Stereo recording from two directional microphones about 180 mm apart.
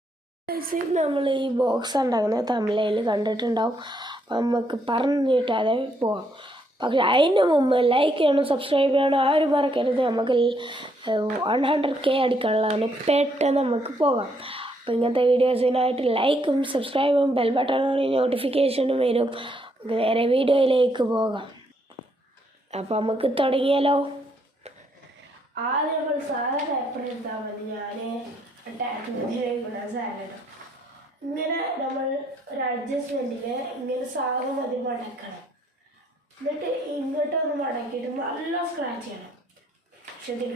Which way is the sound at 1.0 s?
30° right (ahead or behind).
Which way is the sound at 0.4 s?
55° right (ahead or behind).